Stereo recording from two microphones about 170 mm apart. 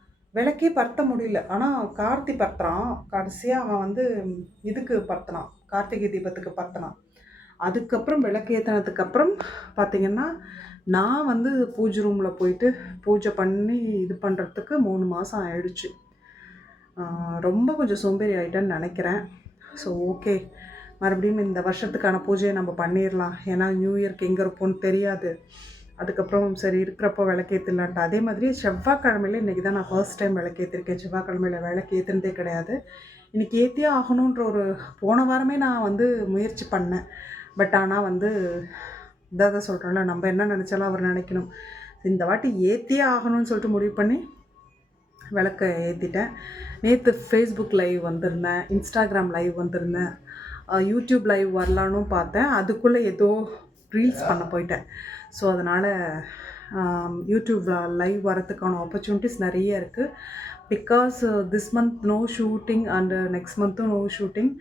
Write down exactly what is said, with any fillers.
விளக்கே பற்ற முடியல. ஆனால் கார்த்தி பற்றான். கடைசியாக அவன் வந்து இதுக்கு பற்றினான், கார்த்திகை தீபத்துக்கு பற்றினான். அதுக்கப்புறம் விளக்கேற்றினதுக்கப்புறம் பார்த்திங்கன்னா நான் வந்து பூஜை ரூமில் போயிட்டு பூஜை பண்ணி இது பண்ணுறதுக்கு மூணு மாதம் ஆயிடுச்சு. ரொம்ப கொஞ்சம் சோம்பேறி ஆகிட்டேன்னு நினைக்கிறேன். ஸோ ஓகே, மறுபடியும் இந்த வருஷத்துக்கான பூஜையை நம்ம பண்ணிடலாம். ஏன்னா நியூ இயர்க்கு எங்கே இருப்போன்னு தெரியாது. அதுக்கப்புறம் சரி இருக்கிறப்போ விளக்கேற்றிடலான்ட்டு. அதே மாதிரி செவ்வாய்க்கிழமையில் இன்றைக்கி தான் நான் ஃபர்ஸ்ட் டைம் விளக்கேற்றிருக்கேன். செவ்வாய்க்கிழமையில் விளக்கேற்றினதே கிடையாது. இன்றைக்கி ஏற்றியே ஆகணுன்ற ஒரு போன வாரமே நான் வந்து முயற்சி பண்ணேன். பட் ஆனால் வந்து இதாக தான் சொல்கிறேன்ல, நம்ம என்ன நினச்சாலும் அவர் நினைக்கணும். இந்த வாட்டி ஏற்றியே ஆகணும்னு சொல்லிட்டு முடிவு பண்ணி விளக்க ஏற்றிட்டேன். நேற்று ஃபேஸ்புக் லைவ் வந்திருந்தேன், இன்ஸ்டாகிராம் லைவ் வந்திருந்தேன், யூடியூப் லைவ் வரலான்னு பார்த்தேன். அதுக்குள்ளே ஏதோ ரீல்ஸ் பண்ண போயிட்டேன். ஸோ அதனால் யூடியூப்பில் லைவ் வரத்துக்கான ஆப்பர்ச்சுனிட்டிஸ் நிறைய இருக்குது. Because this month no shooting and next மந்த்தும் no shooting.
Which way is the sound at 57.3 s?
15° right (ahead or behind).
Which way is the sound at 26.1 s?
15° right (ahead or behind).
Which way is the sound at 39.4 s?
15° right (ahead or behind).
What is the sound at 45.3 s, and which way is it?
Speech, 15° right (ahead or behind).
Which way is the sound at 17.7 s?
20° right (ahead or behind).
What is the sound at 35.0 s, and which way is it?
Speech, 15° right (ahead or behind).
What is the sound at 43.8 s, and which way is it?
Speech, 15° right (ahead or behind).